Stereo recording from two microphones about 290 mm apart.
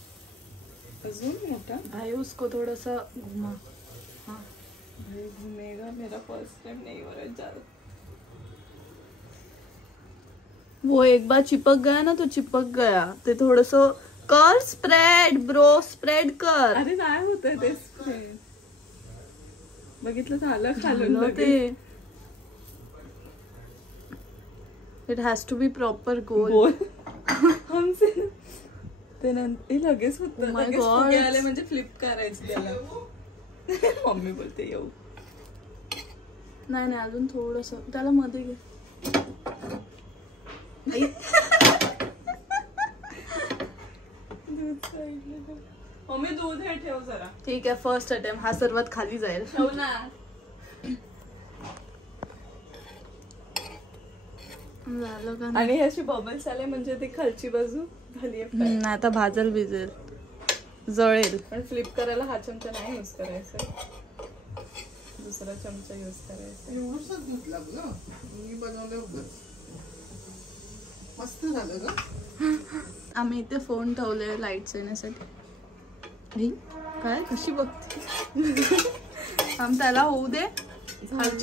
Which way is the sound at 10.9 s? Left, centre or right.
Centre.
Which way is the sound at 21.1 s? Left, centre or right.
Centre.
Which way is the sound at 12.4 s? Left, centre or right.
Centre.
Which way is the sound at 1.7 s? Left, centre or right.
Left.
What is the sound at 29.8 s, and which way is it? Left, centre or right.
Speech, left.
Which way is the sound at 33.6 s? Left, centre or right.
Left.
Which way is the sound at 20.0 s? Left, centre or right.
Left.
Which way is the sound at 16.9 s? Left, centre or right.
Left.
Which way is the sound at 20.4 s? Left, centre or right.
Left.